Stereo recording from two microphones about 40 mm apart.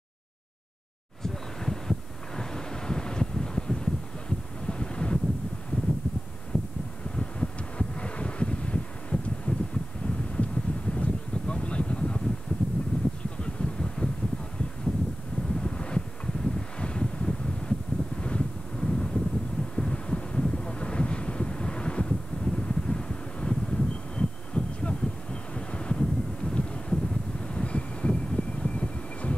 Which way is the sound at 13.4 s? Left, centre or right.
Left.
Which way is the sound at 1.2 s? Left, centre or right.
Centre.